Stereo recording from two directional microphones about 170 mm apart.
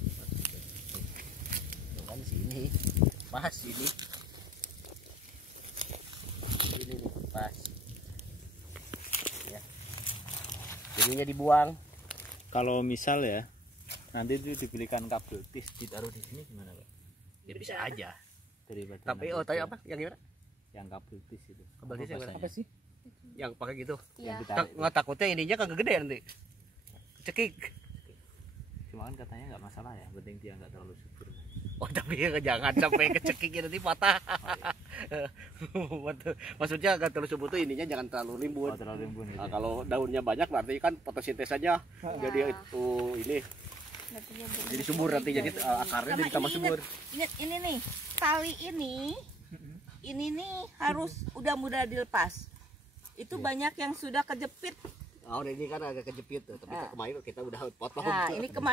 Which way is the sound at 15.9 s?
10° left (ahead or behind).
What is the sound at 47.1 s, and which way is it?
Speech, 25° right (ahead or behind).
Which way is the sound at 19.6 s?
Centre (ahead or behind).